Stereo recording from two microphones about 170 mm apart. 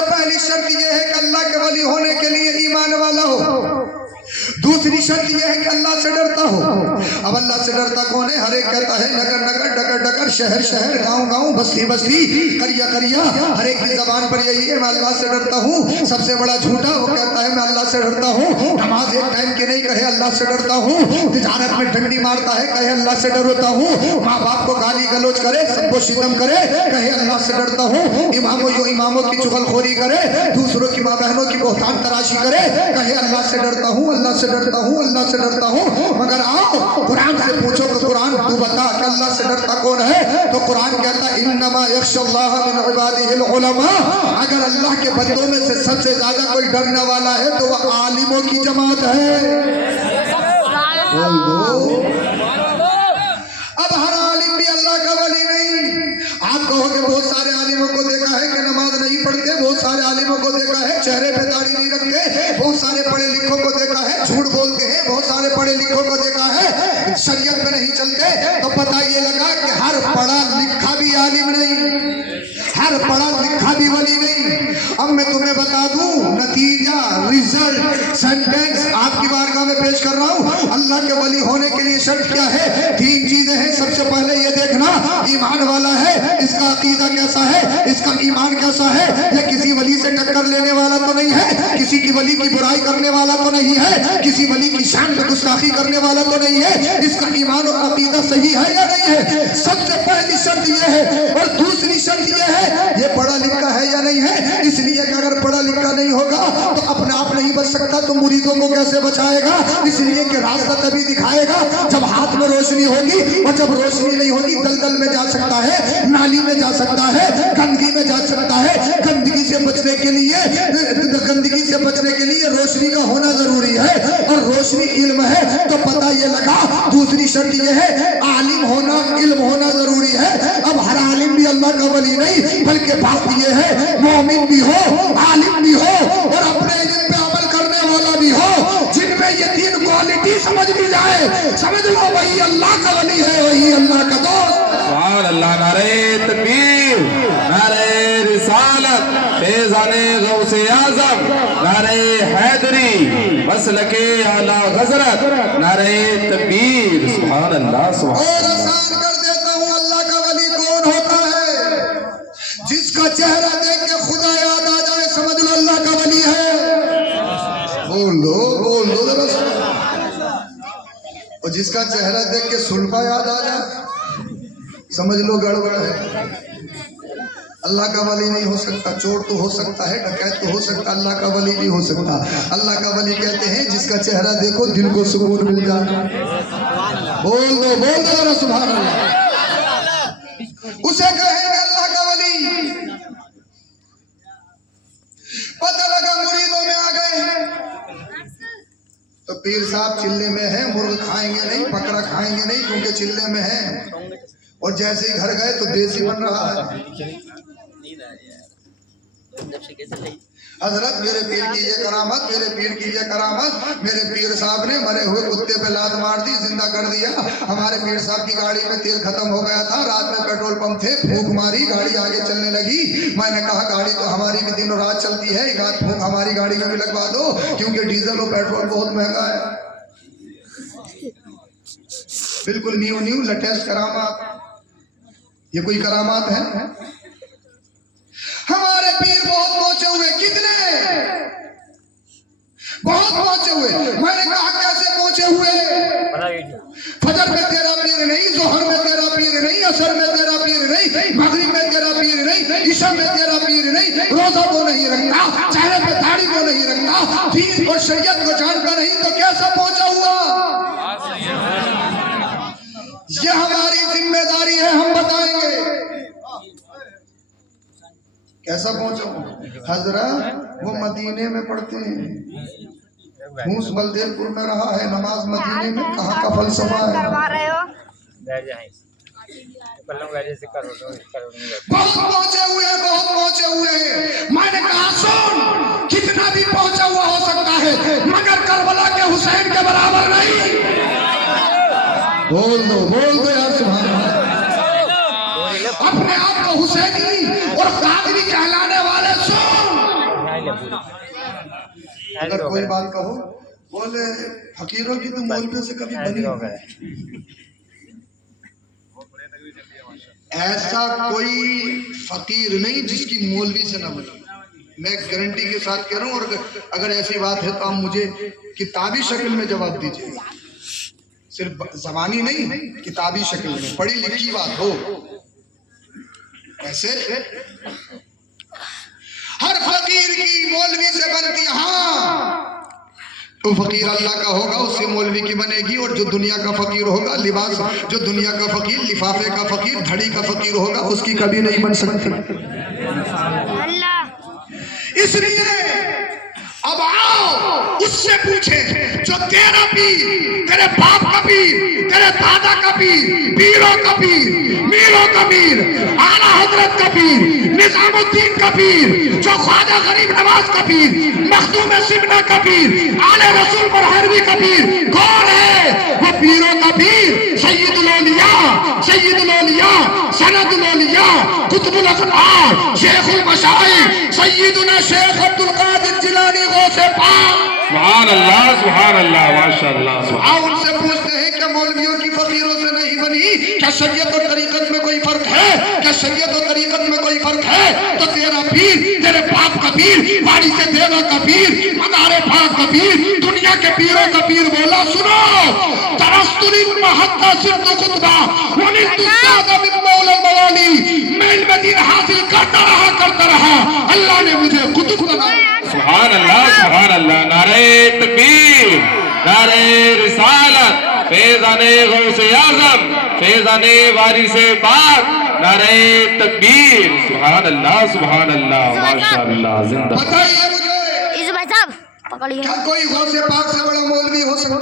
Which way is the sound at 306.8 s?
45° left (ahead or behind).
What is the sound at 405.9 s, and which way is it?
A man's voice, 35° right (ahead or behind).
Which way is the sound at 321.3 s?
20° right (ahead or behind).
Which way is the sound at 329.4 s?
25° right (ahead or behind).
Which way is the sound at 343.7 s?
40° right (ahead or behind).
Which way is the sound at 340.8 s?
5° left (ahead or behind).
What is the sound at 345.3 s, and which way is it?
Speech, 30° right (ahead or behind).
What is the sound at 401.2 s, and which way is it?
Music, 30° right (ahead or behind).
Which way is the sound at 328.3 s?
Centre (ahead or behind).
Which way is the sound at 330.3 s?
25° right (ahead or behind).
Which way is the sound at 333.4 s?
25° right (ahead or behind).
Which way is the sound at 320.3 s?
5° right (ahead or behind).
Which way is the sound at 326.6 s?
20° right (ahead or behind).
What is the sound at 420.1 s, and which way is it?
A man's voice, 35° right (ahead or behind).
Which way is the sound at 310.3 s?
20° right (ahead or behind).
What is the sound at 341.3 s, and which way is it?
A man's voice, 15° right (ahead or behind).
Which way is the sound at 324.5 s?
Centre (ahead or behind).